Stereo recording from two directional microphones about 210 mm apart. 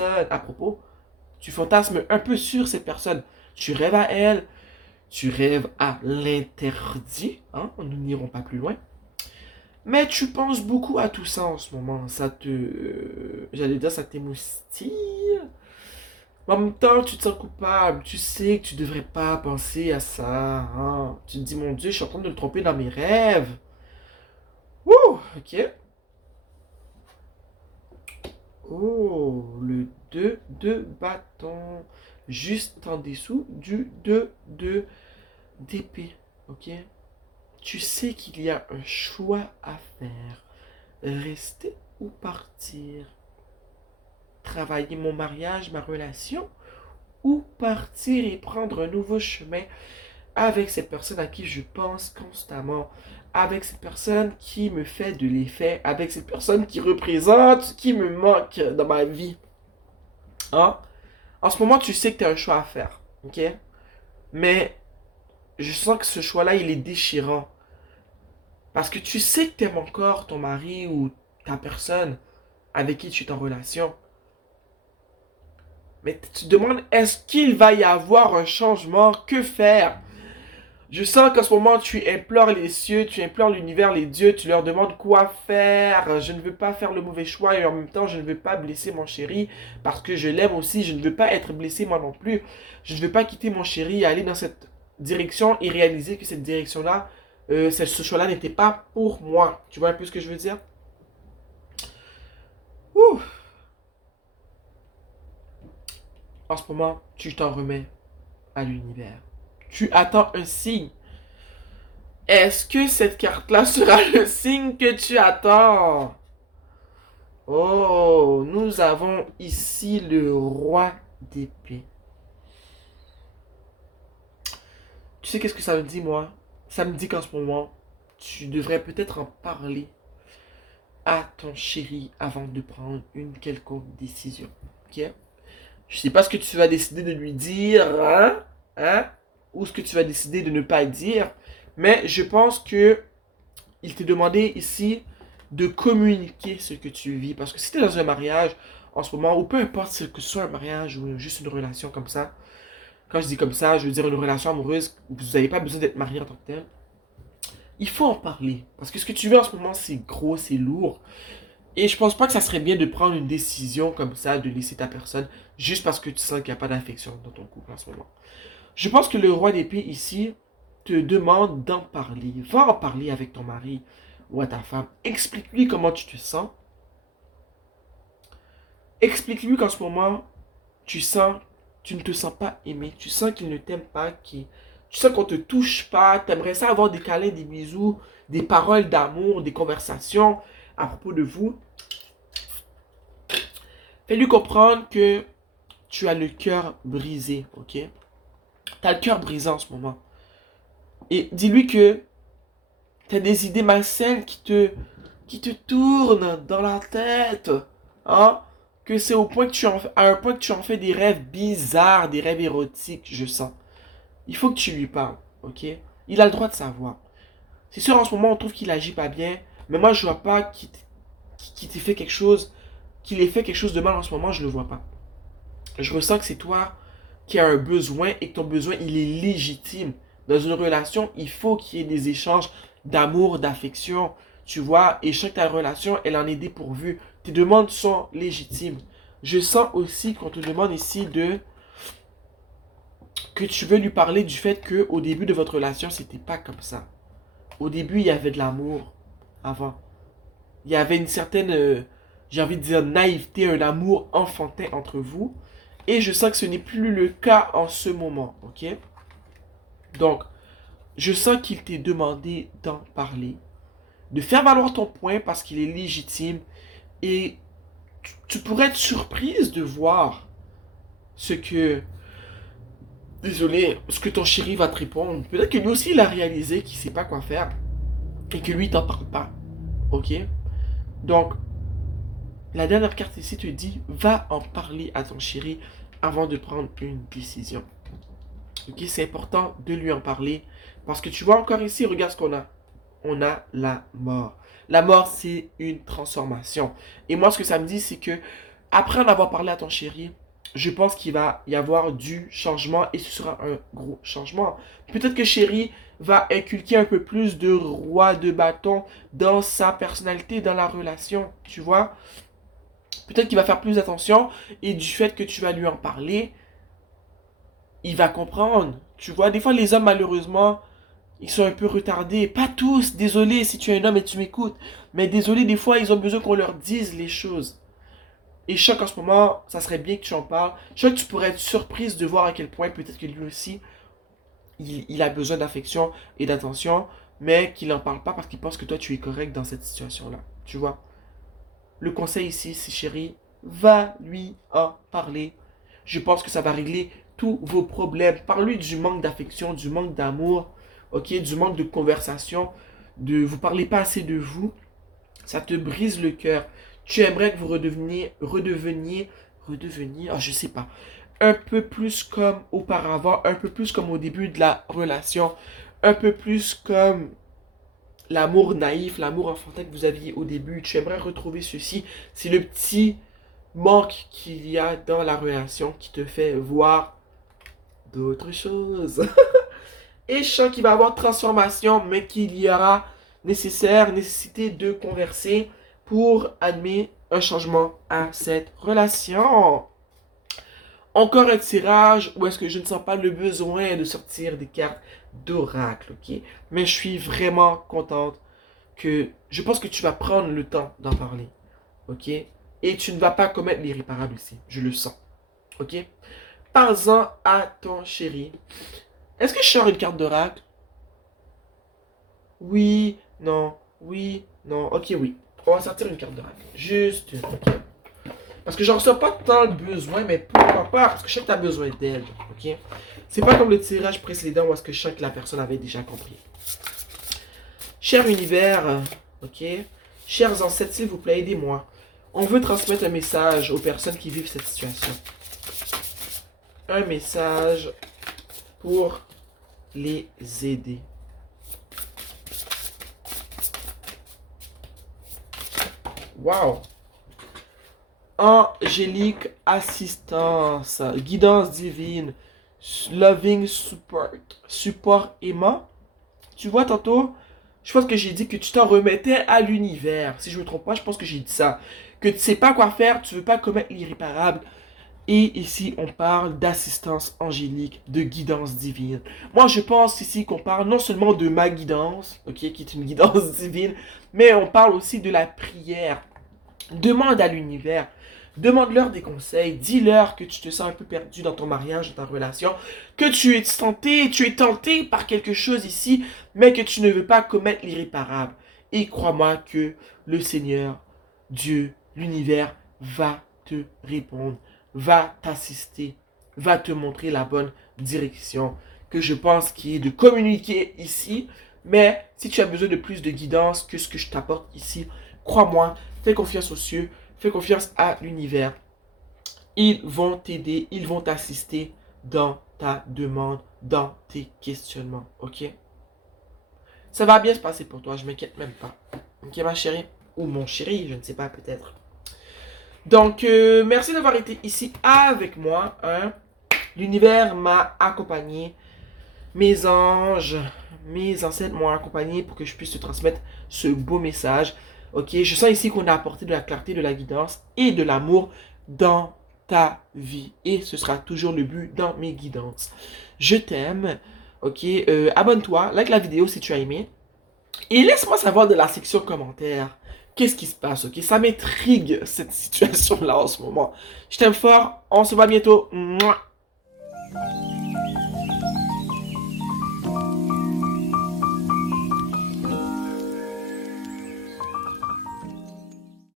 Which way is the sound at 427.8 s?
40° right (ahead or behind).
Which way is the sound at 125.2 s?
30° right (ahead or behind).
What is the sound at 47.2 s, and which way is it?
Speech, 40° right (ahead or behind).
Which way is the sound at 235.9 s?
35° right (ahead or behind).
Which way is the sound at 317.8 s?
40° right (ahead or behind).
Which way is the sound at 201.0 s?
30° right (ahead or behind).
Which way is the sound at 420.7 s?
35° right (ahead or behind).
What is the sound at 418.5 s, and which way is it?
Speech, 40° right (ahead or behind).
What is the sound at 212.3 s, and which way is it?
Speech, 30° right (ahead or behind).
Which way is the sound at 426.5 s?
20° right (ahead or behind).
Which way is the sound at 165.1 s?
40° right (ahead or behind).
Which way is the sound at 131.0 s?
35° right (ahead or behind).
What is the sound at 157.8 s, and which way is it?
Speech, 35° right (ahead or behind).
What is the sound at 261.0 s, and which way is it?
Speech, 35° right (ahead or behind).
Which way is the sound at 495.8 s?
35° right (ahead or behind).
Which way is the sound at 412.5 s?
35° right (ahead or behind).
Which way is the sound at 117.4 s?
45° right (ahead or behind).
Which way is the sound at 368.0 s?
40° right (ahead or behind).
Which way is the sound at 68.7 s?
45° right (ahead or behind).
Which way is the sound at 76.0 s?
45° right (ahead or behind).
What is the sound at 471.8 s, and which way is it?
Speech, 35° right (ahead or behind).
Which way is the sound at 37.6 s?
40° right (ahead or behind).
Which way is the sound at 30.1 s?
40° right (ahead or behind).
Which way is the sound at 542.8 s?
30° right (ahead or behind).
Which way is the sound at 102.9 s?
40° right (ahead or behind).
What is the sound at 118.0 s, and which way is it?
Speech, 40° right (ahead or behind).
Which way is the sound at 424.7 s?
30° right (ahead or behind).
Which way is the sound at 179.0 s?
35° right (ahead or behind).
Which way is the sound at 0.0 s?
40° right (ahead or behind).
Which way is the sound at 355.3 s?
40° right (ahead or behind).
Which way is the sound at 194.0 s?
35° right (ahead or behind).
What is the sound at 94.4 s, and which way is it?
Speech, 40° right (ahead or behind).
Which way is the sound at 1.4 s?
40° right (ahead or behind).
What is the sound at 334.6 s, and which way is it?
Speech, 35° right (ahead or behind).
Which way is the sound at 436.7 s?
35° right (ahead or behind).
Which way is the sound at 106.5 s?
35° right (ahead or behind).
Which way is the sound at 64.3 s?
40° right (ahead or behind).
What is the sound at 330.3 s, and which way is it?
Speech, 40° right (ahead or behind).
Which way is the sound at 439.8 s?
35° right (ahead or behind).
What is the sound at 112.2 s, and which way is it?
Speech, 40° right (ahead or behind).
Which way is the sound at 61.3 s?
40° right (ahead or behind).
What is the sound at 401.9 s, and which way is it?
Speech, 45° right (ahead or behind).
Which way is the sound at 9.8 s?
40° right (ahead or behind).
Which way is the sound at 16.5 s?
40° right (ahead or behind).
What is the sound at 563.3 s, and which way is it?
Music, centre (ahead or behind).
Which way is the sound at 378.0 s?
35° right (ahead or behind).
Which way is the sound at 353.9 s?
40° right (ahead or behind).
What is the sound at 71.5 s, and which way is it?
Speech, 45° right (ahead or behind).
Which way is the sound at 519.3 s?
25° right (ahead or behind).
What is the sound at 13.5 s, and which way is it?
Speech, 40° right (ahead or behind).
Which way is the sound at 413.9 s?
40° right (ahead or behind).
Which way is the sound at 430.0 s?
35° right (ahead or behind).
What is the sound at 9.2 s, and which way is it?
Tick-tock, 35° right (ahead or behind).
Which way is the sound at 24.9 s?
40° right (ahead or behind).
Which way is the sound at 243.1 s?
30° right (ahead or behind).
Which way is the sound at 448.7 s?
30° right (ahead or behind).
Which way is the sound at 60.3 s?
40° right (ahead or behind).